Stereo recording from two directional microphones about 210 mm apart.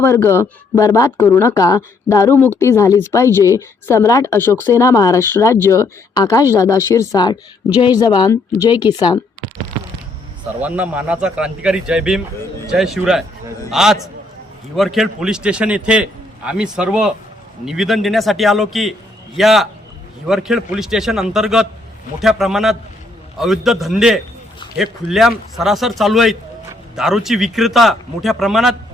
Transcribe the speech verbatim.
वर्ग बर्बाद करू नका, दारूमुक्ती झालीच पाहिजे. सम्राट अशोक सेना महाराष्ट्र राज्य. आकाशदादा शिरसाट. जय जवान जय किसान. सर्वांना मानाचा क्रांतिकारी जय भीम जय शिवराय. आज हिवरखेड पोलीस स्टेशन येथे आम्ही सर्व निवेदन देण्यासाठी आलो की या हिवरखेड पोलीस स्टेशन अंतर्गत मोठ्या प्रमाणात अवैध धंदे हे खुल्ल्याम सरासर चालू आहेत. दारूची विक्रेता मोठ्या प्रमाणात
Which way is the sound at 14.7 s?
Centre (ahead or behind).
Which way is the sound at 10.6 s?
5° right (ahead or behind).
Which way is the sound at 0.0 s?
10° left (ahead or behind).